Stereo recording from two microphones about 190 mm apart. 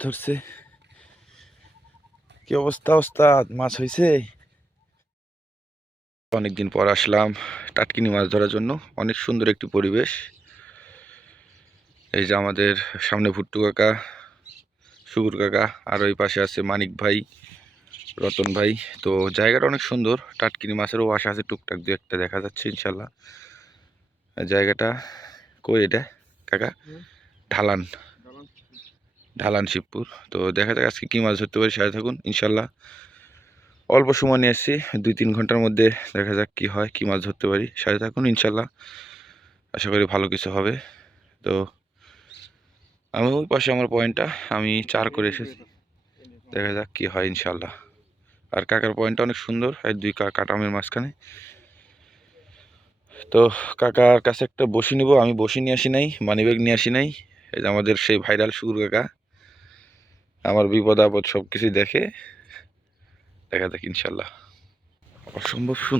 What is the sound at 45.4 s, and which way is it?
A man's voice, 20° left (ahead or behind).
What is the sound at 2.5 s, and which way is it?
Speech, 5° left (ahead or behind).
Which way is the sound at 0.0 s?
10° left (ahead or behind).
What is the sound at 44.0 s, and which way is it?
Speech, 5° left (ahead or behind).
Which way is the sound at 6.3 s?
Centre (ahead or behind).